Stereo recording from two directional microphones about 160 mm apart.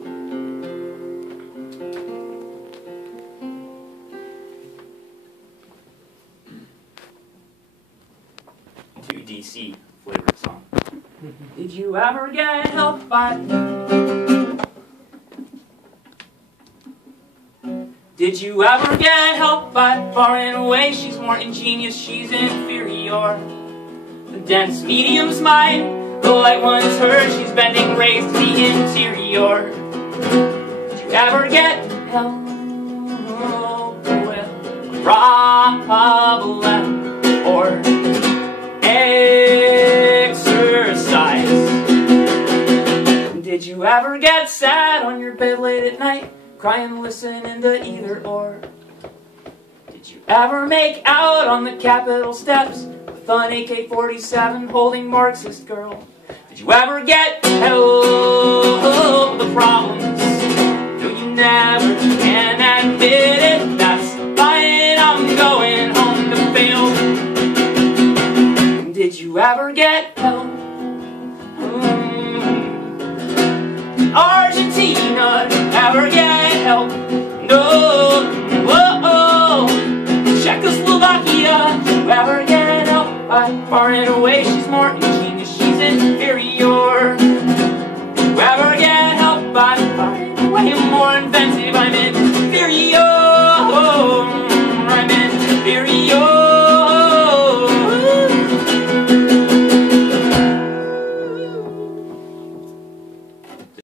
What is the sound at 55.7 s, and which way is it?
Music, 20° left (ahead or behind).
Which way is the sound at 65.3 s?
10° left (ahead or behind).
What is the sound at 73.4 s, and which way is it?
Music, 15° left (ahead or behind).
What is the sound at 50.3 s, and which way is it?
Music, 15° left (ahead or behind).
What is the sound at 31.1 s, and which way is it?
Music, 15° left (ahead or behind).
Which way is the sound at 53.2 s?
15° left (ahead or behind).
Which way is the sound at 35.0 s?
10° left (ahead or behind).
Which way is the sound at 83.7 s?
15° left (ahead or behind).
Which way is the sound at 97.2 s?
10° left (ahead or behind).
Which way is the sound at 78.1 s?
10° left (ahead or behind).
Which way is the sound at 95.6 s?
10° left (ahead or behind).